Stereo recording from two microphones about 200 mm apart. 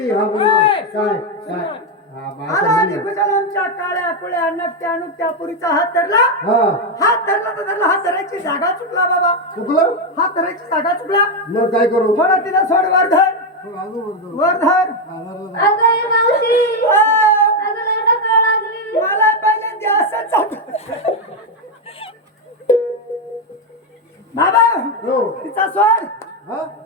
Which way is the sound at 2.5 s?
15° left (ahead or behind).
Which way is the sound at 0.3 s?
25° left (ahead or behind).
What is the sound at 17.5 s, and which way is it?
Singing, 55° left (ahead or behind).